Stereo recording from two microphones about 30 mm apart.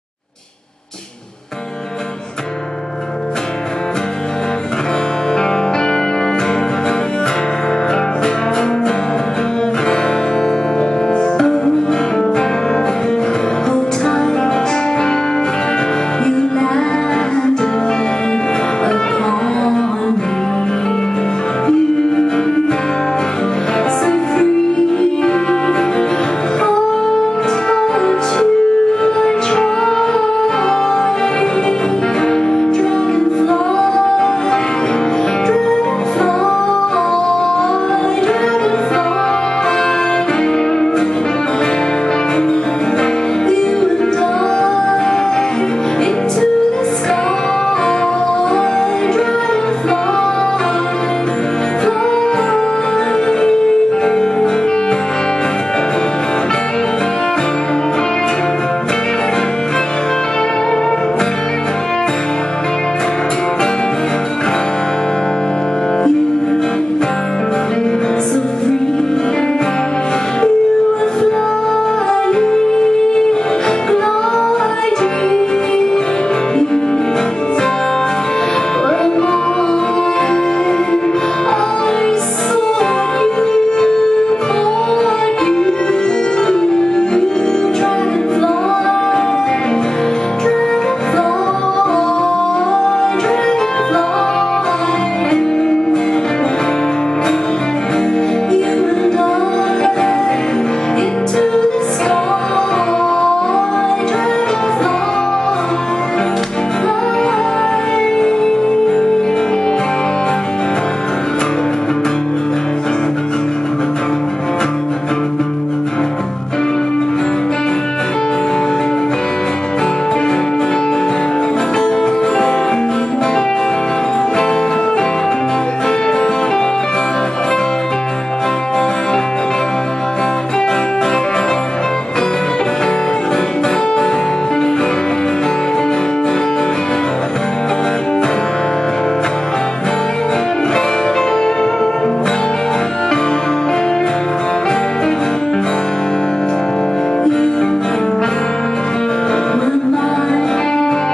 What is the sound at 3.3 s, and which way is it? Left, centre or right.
Music, left.